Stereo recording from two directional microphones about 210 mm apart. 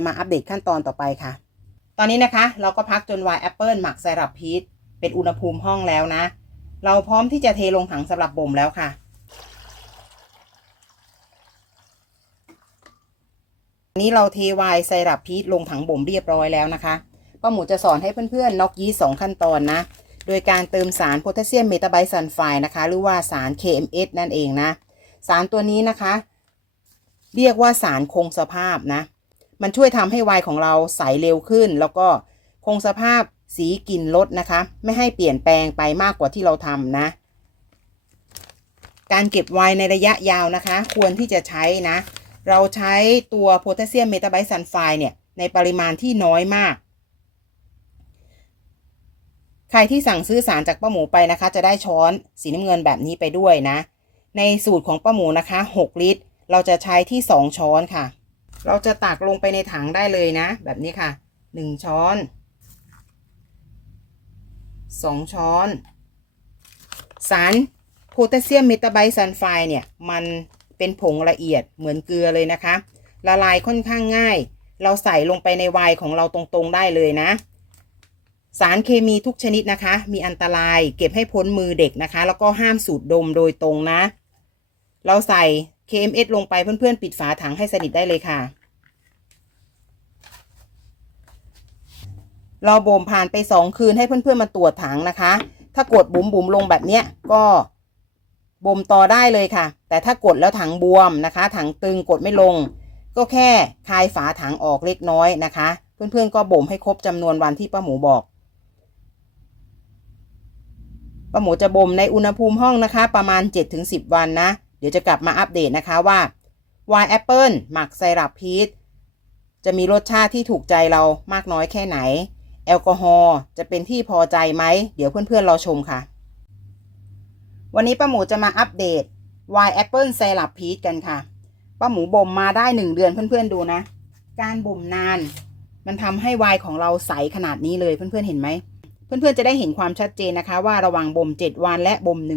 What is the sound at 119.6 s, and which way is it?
Speech, 25° left (ahead or behind).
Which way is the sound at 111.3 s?
30° left (ahead or behind).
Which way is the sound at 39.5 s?
35° left (ahead or behind).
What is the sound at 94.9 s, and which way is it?
Speech, 25° left (ahead or behind).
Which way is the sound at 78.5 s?
30° left (ahead or behind).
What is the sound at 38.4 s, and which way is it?
Crumpling, 45° left (ahead or behind).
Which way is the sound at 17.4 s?
20° left (ahead or behind).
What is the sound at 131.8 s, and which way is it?
Speech, 10° left (ahead or behind).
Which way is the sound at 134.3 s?
45° left (ahead or behind).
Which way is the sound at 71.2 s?
40° left (ahead or behind).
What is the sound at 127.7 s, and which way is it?
Speech, 15° left (ahead or behind).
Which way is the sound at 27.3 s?
30° left (ahead or behind).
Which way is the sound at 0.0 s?
10° left (ahead or behind).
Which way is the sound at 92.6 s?
30° left (ahead or behind).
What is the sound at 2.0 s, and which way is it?
Speech, 30° left (ahead or behind).